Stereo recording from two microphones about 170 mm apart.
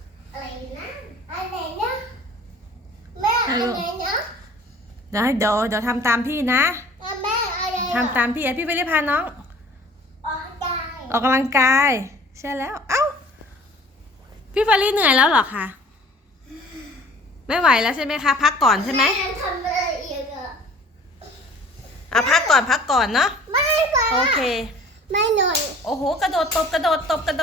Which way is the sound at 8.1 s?
10° right (ahead or behind).